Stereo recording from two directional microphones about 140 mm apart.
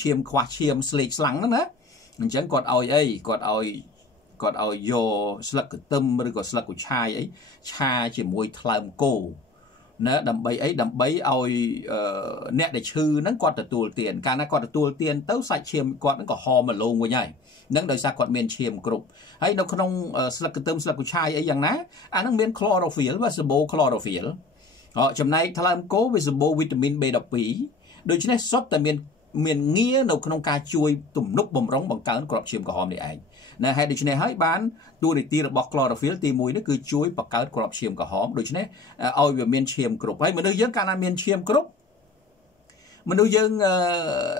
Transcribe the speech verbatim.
chiêm khoa chiêm slick slang đó nè mình chẳng còn oi ấy còn oi còn oi vô slick của tâm rồi còn slick của chai ấy cha chỉ mùi thầm cổ nè đầm bấy ấy đầm bấy oi nè để chư nó còn được tuột tiền cả nó còn được tuột tiền tấu sạch chiêm còn nó còn hò mà lông với nhảy nâng đời xa còn miền chiêm group ấy nó không slick của tâm slick của chai ấy rằng ná anh nó miền chlorophyll và sbo chlorophyll họ chấm này thầm cổ với sbo vitamin B độc bí đôi chứ này sốt tại miền miền nghĩa đâu không ca chui tụm nút bầm rong bằng cán cọp chiêm của họ này anh nè hay đôi chứ này hãy bán đua để tia bọc chlorophyll tì mùi nó cứ chui bằng cán cọp chiêm của họ đôi chứ này oi về miền chiêm group hay mình đưa dân cana miền chiêm group mình đưa dân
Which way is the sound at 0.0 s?
25° left (ahead or behind).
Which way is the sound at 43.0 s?
25° left (ahead or behind).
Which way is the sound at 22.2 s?
30° left (ahead or behind).